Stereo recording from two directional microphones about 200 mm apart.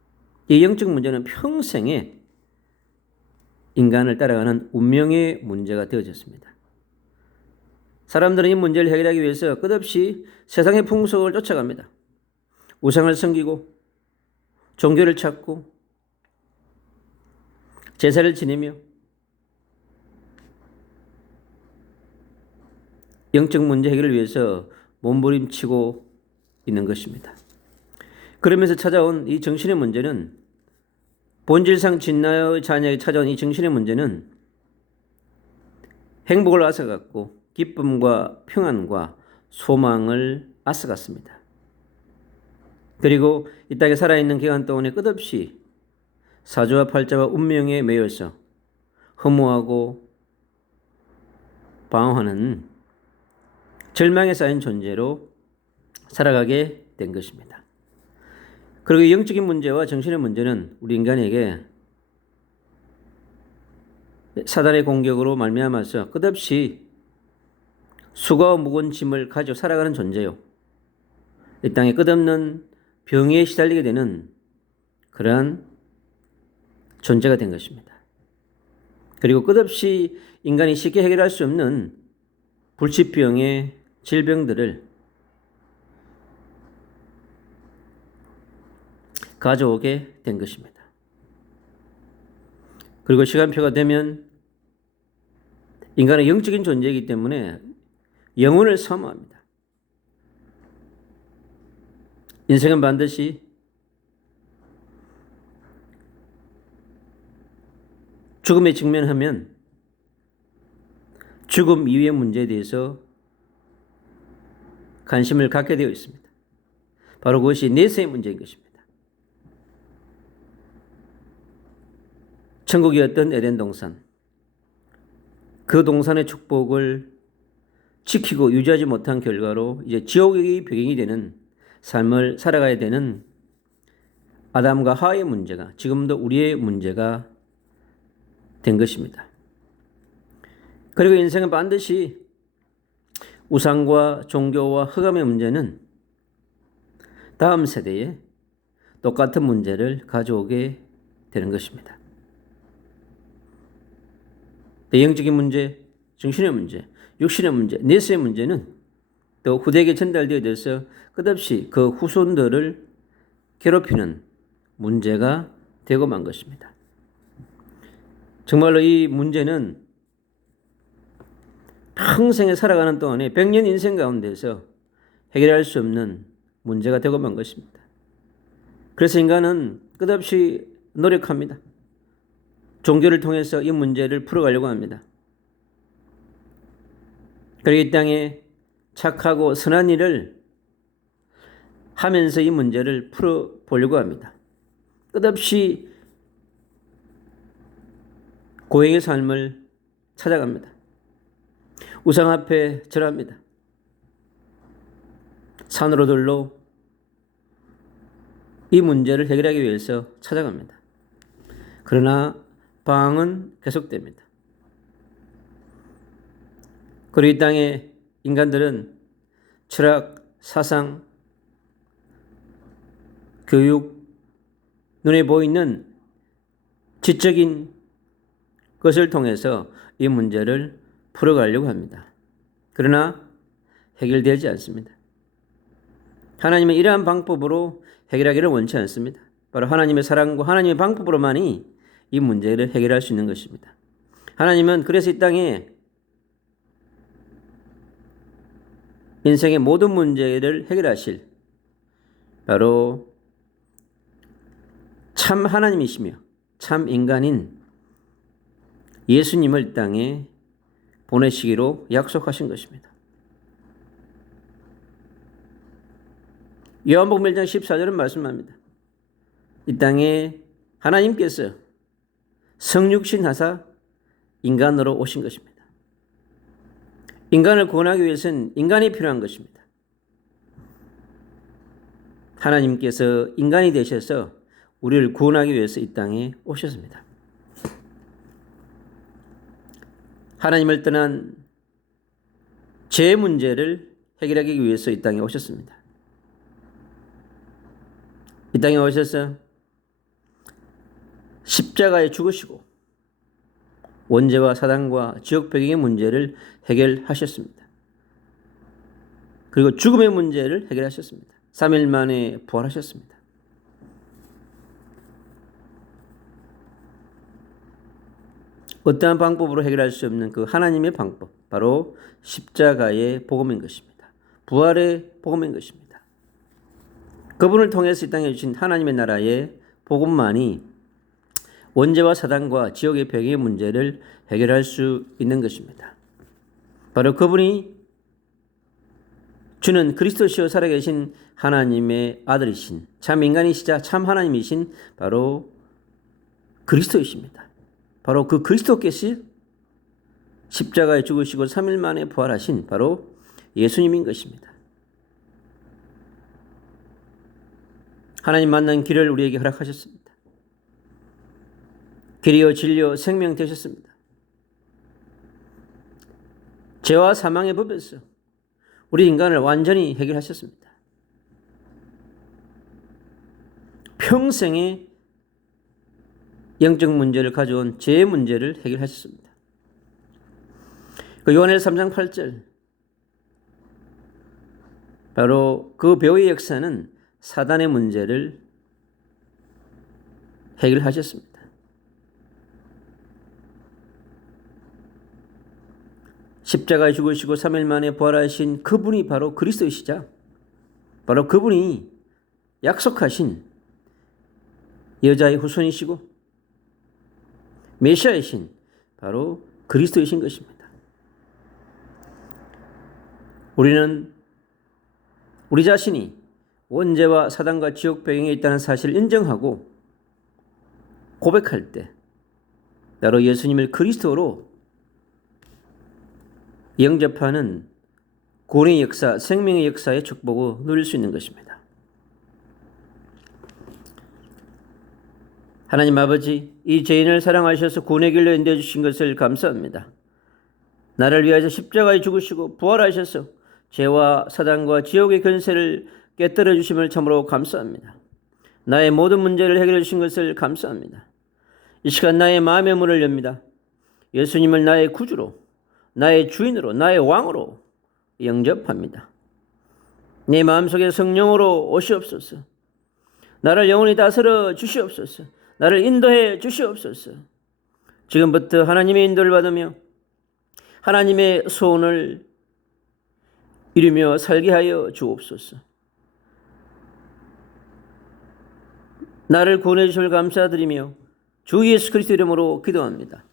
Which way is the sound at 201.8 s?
25° left (ahead or behind).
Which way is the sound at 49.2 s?
30° left (ahead or behind).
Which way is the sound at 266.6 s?
25° left (ahead or behind).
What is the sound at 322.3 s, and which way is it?
Speech, 20° left (ahead or behind).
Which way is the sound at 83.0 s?
30° left (ahead or behind).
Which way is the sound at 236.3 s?
25° left (ahead or behind).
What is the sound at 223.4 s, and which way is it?
Speech, 25° left (ahead or behind).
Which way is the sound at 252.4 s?
25° left (ahead or behind).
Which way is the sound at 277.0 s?
25° left (ahead or behind).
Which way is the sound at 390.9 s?
25° left (ahead or behind).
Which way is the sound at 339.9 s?
20° left (ahead or behind).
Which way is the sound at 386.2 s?
25° left (ahead or behind).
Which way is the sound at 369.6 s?
20° left (ahead or behind).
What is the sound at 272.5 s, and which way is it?
A man's voice, 20° left (ahead or behind).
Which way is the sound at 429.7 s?
45° left (ahead or behind).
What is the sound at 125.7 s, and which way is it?
A man's voice, 30° left (ahead or behind).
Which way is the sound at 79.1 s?
30° left (ahead or behind).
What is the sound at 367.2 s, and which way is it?
Speech, 45° left (ahead or behind).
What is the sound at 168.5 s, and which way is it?
Speech, 30° left (ahead or behind).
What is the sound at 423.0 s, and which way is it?
Speech, 25° left (ahead or behind).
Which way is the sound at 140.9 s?
30° left (ahead or behind).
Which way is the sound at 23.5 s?
30° left (ahead or behind).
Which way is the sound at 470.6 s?
45° left (ahead or behind).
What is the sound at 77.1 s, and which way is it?
A man's voice, 30° left (ahead or behind).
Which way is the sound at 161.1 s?
30° left (ahead or behind).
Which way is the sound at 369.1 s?
45° left (ahead or behind).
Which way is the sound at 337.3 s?
20° left (ahead or behind).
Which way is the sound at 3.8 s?
25° left (ahead or behind).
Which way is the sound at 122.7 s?
30° left (ahead or behind).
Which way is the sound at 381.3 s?
45° left (ahead or behind).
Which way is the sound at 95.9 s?
30° left (ahead or behind).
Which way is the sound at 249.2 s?
25° left (ahead or behind).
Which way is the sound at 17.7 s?
30° left (ahead or behind).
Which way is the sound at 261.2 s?
25° left (ahead or behind).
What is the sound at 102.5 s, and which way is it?
Speech, 30° left (ahead or behind).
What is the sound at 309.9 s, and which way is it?
Speech, 25° left (ahead or behind).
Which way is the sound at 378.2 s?
25° left (ahead or behind).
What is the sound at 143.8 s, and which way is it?
Speech, 30° left (ahead or behind).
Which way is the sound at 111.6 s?
30° left (ahead or behind).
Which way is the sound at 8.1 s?
30° left (ahead or behind).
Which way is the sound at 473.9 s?
40° left (ahead or behind).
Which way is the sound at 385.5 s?
45° left (ahead or behind).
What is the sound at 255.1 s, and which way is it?
A man's voice, 30° left (ahead or behind).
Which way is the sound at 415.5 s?
45° left (ahead or behind).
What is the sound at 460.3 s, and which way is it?
A man's voice, 45° left (ahead or behind).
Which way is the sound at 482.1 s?
40° left (ahead or behind).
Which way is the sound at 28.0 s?
30° left (ahead or behind).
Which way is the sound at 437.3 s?
45° left (ahead or behind).